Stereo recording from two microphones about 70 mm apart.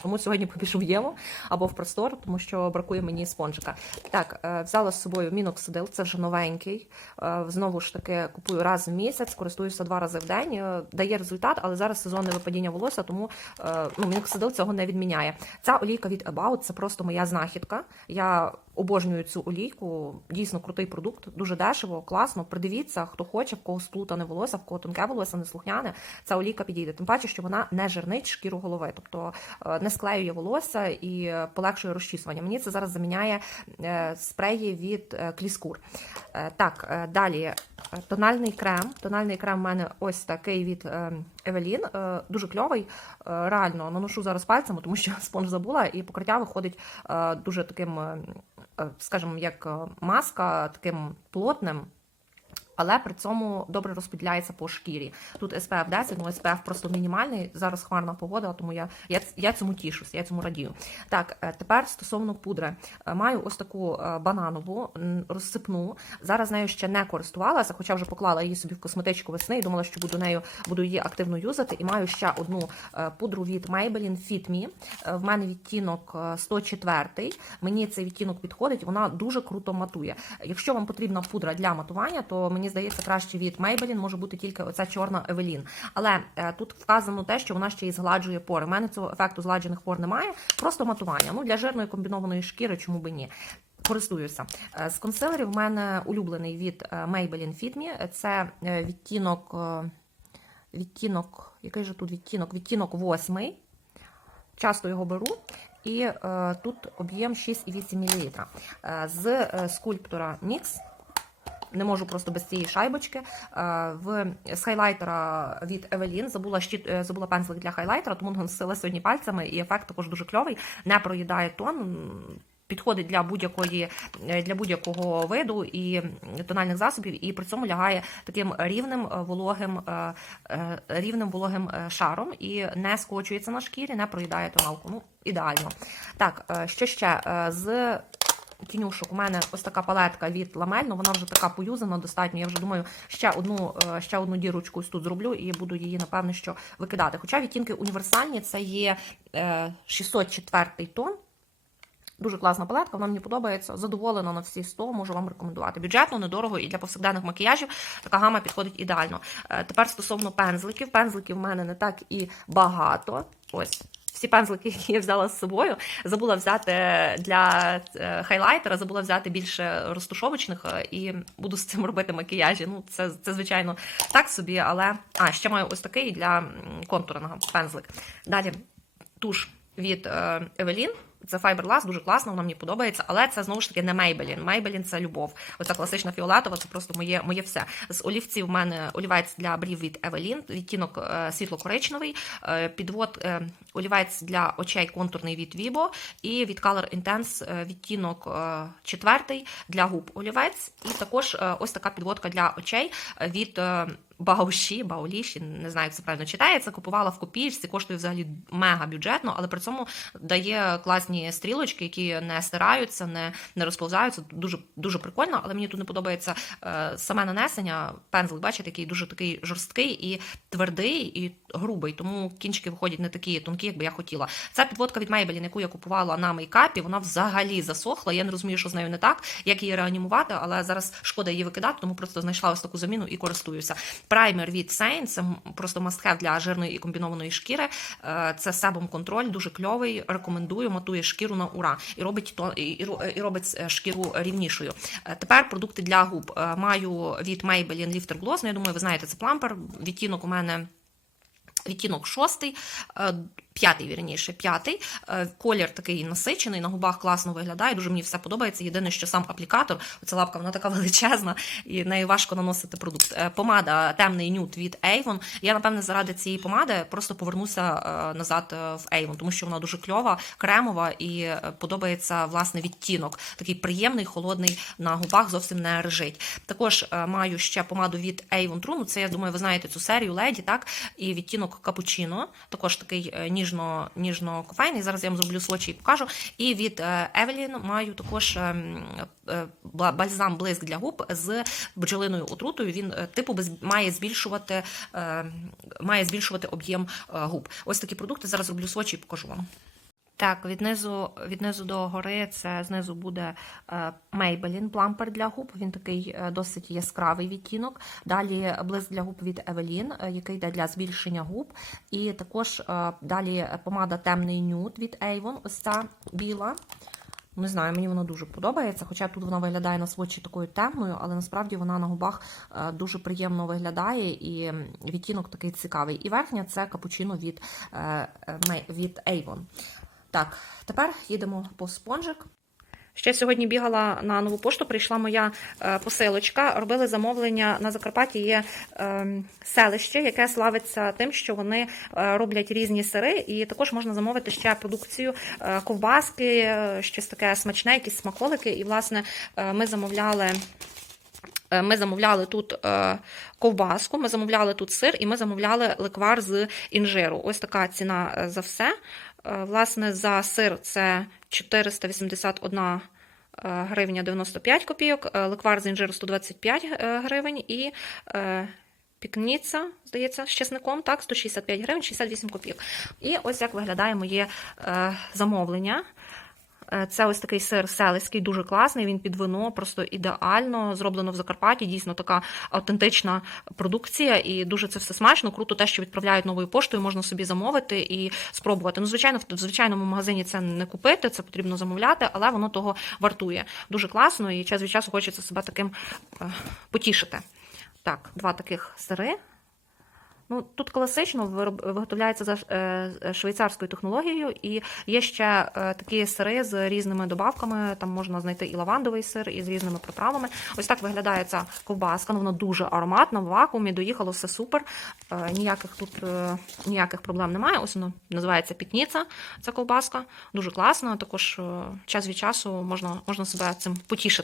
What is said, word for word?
Тому сьогодні побіжу в Єву або в Простор, тому що бракує мені спонжика. Так, взяла з собою міноксидил, це вже новенький. Знову ж таки, купую раз в місяць, користуюся два рази в день. Дає результат, але зараз сезонне випадіння волосся, тому ну, міноксидил цього не відміняє. Ця олійка від About, це просто моя знахідка. Я обожнюю цю олійку, дійсно крутий продукт, дуже дешево, класно. Придивіться, хто хоче, в кого сплутане волосся, в кого тонке волосся, неслухняне, ця олійка підійде. Тим паче, що вона не жирнить шкіру голови, тобто не склеює волосся і полегшує розчісування. Мені це зараз заміняє спреї від Кліскур. Так, далі тональний крем. Тональний крем в мене ось такий від Евелін, дуже кльовий. Реально наношу зараз пальцями, тому що спонж забула, і покриття виходить дуже таким, скажімо, як маска, таким плотним, але при цьому добре розподіляється по шкірі. Тут ес пе еф десять, ну ес пе еф просто мінімальний, зараз хмарна погода, тому я, я, я цьому тішусь, я цьому радію. Так, тепер стосовно пудри. Маю ось таку бананову, розсипну. Зараз нею ще не користувалася, хоча вже поклала її собі в косметичку весни і думала, що буду нею, буду її активно юзати. І маю ще одну пудру від Maybelline Fit Me. В мене відтінок сто чотири. Мені цей відтінок підходить, вона дуже круто матує. Якщо вам потрібна пудра для матування, то мені здається, краще від Maybelline може бути тільки оця чорна Евелін. Але е, тут вказано те, що вона ще й згладжує пори. У мене цього ефекту згладжених пор немає, просто матування. Ну, для жирної комбінованої шкіри, чому би ні. Користуюся. З консилерів в мене улюблений від Maybelline Fit Me. Це відтінок, відтінок, який же тут відтінок? Відтінок восьмий. Часто його беру. І е, тут об'єм шість цілих вісім мілілітра. З скульптора нікс. Не можу просто без цієї шайбочки. В, з хайлайтера від Евелін забула, щит, забула пензлик для хайлайтера, тому наносила сьогодні пальцями, і ефект також дуже кльовий, не проїдає тон, підходить для будь-якої, для будь-якого виду і тональних засобів, і при цьому лягає таким рівним вологим, рівним вологим шаром і не скочується на шкірі, не проїдає тоналку. Ну, ідеально. Так, що ще? З тінюшок у мене ось така палетка від Ламель, ну вона вже така поюзана достатньо. Я вже думаю, ще одну, ще одну дірочку ось тут зроблю і буду її, напевно, що викидати. Хоча відтінки універсальні, це є шістсот четвертий тон. Дуже класна палетка, вона мені подобається, задоволена на всі сто, можу вам рекомендувати. Бюджетно, недорого і для повсякденних макіяжів така гама підходить ідеально. Тепер стосовно пензликів. Пензликів в мене не так і багато. Ось. Всі пензлики, які я взяла з собою, забула взяти для хайлайтера, забула взяти більше розтушовочних і буду з цим робити макіяжі. Ну, це, це звичайно, так собі, але... А, ще маю ось такий для контурного пензлик. Далі туш від Евелін. Це Fiberglass, дуже класно, вона мені подобається, але це, знову ж таки, не Maybelline. Maybelline – це любов. Оця класична фіолетова, це просто моє, моє все. З олівців в мене олівець для брів від Евелін, відтінок е, світло-коричневий, е, підвод е, олівець для очей контурний від Vibo і від Color Intense е, відтінок е, четвертий для губ олівець. І також е, ось така підводка для очей від... Е, Бауші, Бауліші, не знаю, як це правильно читається, купувала в копійці, коштує взагалі мега бюджетно, але при цьому дає класні стрілочки, які не стираються, не, не розповзаються, дуже, дуже прикольно, але мені тут не подобається е, саме нанесення, пензлик, бачите, який дуже такий жорсткий і твердий, і грубий, тому кінчики виходять не такі тонкі, як би я хотіла. Ця підводка від Maybelline, яку я купувала на мейкапі, вона взагалі засохла. Я не розумію, що з нею не так, як її реанімувати, але зараз шкода її викидати, тому просто знайшла ось таку заміну і користуюся. Праймер від Saint, це просто must-have для жирної і комбінованої шкіри. Це Sebum Control, дуже кльовий, рекомендую, матує шкіру на ура і робить, і робить шкіру рівнішою. Тепер продукти для губ. Маю від Maybelline Lifter Gloss, ну, я думаю, ви знаєте, це плампер, відтінок у мене відтінок шостий, п'ятий, вірніше, п'ятий. Колір такий насичений, на губах класно виглядає, дуже мені все подобається. Єдине, що сам аплікатор, оця лапка, вона така величезна, і нею важко наносити продукт. Помада темний нюд від Avon. Я, напевне, заради цієї помади просто повернуся назад в Avon, тому що вона дуже кльова, кремова і подобається, власне, відтінок. Такий приємний, холодний на губах, зовсім не режить. Також маю ще помаду від Avon True, це, я думаю, ви знаєте цю серію Lady, так? І відтінок капучино, також такий ніжно, ніжно-кофейний, зараз я вам зроблю свочі і покажу. І від Evelyn маю також бальзам блиск для губ з бджолиною отрутою, він типу має збільшувати, має збільшувати об'єм губ. Ось такі продукти, зараз зроблю свочі і покажу вам. Так, від низу, від низу до гори це знизу буде Maybelline плампер для губ, він такий досить яскравий відтінок. Далі блиск для губ від Evelyn, який йде для збільшення губ. І також далі помада темний нюд від Avon, ось ця біла. Не знаю, мені вона дуже подобається, хоча тут вона виглядає на свочі такою темною, але насправді вона на губах дуже приємно виглядає і відтінок такий цікавий. І верхня це капучино від, від Avon. Так, тепер їдемо по спонжик. Ще сьогодні бігала на нову пошту, прийшла моя е, посилочка. Робили замовлення, на Закарпатті є е, селище, яке славиться тим, що вони е, роблять різні сири. І також можна замовити ще продукцію, е, ковбаски, е, щось таке смачне, якісь смаколики. І, власне, е, ми замовляли... Ми замовляли тут ковбаску, ми замовляли тут сир і ми замовляли ликвар з інжиру. Ось така ціна за все. Власне, за сир це чотириста вісімдесят одна гривня дев'яносто п'ять копійок, ликвар з інжиру сто двадцять п'ять гривень і пікніця, здається, з чесником, так, сто шістдесят п'ять гривень, шістдесят вісім копійок. І ось як виглядає моє замовлення. Це ось такий сир селезький, дуже класний, він під вино, просто ідеально, зроблено в Закарпатті, дійсно така автентична продукція і дуже це все смачно, круто те, що відправляють новою поштою, можна собі замовити і спробувати. Ну, звичайно, в звичайному магазині це не купити, це потрібно замовляти, але воно того вартує. Дуже класно і час від часу хочеться себе таким е, потішити. Так, два таких сири. Ну, тут класично виготовляється за швейцарською технологією, і є ще такі сири з різними добавками, там можна знайти і лавандовий сир, і з різними приправами. Ось так виглядає ця ковбаска, вона дуже ароматна, в вакуумі, доїхало все супер, ніяких тут ніяких проблем немає. Ось воно називається пітніця, ця ковбаска, дуже класна, також час від часу можна, можна себе цим потішити.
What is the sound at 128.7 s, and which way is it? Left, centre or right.
Speech, right.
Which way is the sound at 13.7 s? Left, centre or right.
Right.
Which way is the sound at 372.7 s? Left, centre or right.
Right.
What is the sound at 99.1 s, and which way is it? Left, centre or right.
Speech, right.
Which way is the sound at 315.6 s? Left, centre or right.
Right.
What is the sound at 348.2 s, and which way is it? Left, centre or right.
Speech, right.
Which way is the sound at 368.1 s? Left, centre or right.
Right.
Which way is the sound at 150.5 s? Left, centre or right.
Right.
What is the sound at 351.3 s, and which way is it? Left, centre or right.
Speech, right.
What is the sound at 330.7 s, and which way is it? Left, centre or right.
Speech, right.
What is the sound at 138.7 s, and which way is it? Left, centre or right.
Speech, right.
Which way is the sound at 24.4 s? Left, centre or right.
Right.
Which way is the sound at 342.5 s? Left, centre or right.
Right.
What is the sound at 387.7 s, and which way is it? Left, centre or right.
Speech, right.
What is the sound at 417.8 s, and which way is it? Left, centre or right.
Speech, centre.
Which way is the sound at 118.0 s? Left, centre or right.
Right.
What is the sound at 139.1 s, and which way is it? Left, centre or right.
Speech, right.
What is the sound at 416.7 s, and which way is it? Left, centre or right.
Speech, right.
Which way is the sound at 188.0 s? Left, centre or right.
Centre.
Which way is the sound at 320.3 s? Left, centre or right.
Right.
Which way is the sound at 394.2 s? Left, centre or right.
Right.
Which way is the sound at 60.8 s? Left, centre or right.
Right.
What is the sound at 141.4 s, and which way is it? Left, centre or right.
Speech, right.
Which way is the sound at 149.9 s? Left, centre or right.
Right.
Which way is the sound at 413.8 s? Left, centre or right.
Right.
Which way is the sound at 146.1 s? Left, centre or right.
Right.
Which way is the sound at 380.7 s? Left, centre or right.
Right.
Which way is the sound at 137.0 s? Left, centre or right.
Right.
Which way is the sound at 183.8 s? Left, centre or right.
Centre.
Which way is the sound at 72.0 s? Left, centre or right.
Right.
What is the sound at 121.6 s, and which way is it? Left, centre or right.
Speech, right.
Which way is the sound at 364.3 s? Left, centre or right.
Right.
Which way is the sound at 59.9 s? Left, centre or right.
Right.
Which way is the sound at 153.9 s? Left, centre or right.
Right.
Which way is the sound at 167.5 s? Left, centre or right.
Centre.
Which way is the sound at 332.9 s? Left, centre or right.
Right.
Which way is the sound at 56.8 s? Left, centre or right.
Right.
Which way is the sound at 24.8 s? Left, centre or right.
Right.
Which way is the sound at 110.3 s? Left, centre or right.
Right.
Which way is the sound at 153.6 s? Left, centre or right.
Right.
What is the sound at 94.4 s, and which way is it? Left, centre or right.
Speech, right.